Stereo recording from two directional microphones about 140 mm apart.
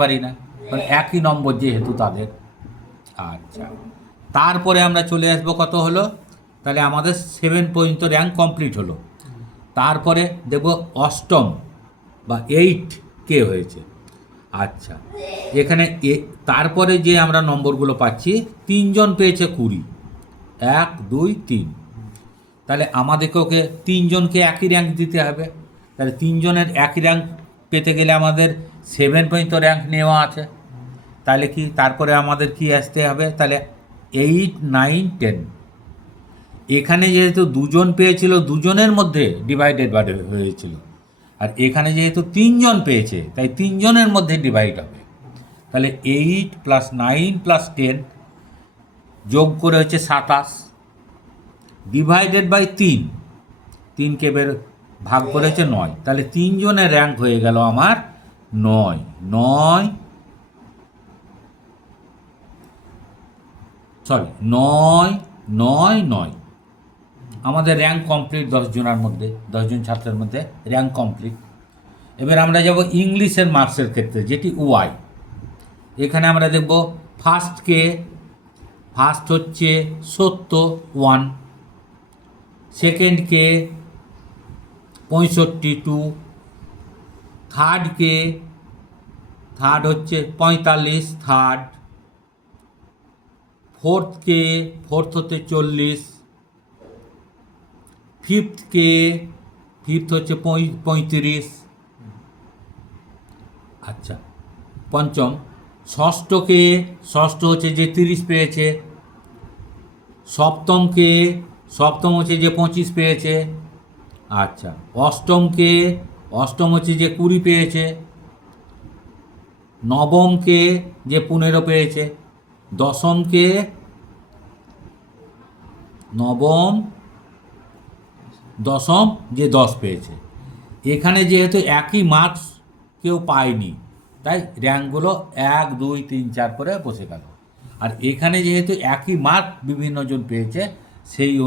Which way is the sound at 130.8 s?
35° right (ahead or behind).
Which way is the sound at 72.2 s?
40° right (ahead or behind).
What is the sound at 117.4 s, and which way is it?
Speech, 15° right (ahead or behind).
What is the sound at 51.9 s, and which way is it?
A man's voice, 30° right (ahead or behind).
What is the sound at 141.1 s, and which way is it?
Speech, 35° right (ahead or behind).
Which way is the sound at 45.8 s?
45° right (ahead or behind).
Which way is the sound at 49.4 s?
60° right (ahead or behind).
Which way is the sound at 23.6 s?
45° right (ahead or behind).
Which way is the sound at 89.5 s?
35° right (ahead or behind).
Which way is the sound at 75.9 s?
30° right (ahead or behind).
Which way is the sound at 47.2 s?
40° right (ahead or behind).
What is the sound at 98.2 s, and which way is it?
Speech, 30° right (ahead or behind).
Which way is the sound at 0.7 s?
20° right (ahead or behind).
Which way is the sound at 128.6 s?
35° right (ahead or behind).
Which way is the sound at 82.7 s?
35° right (ahead or behind).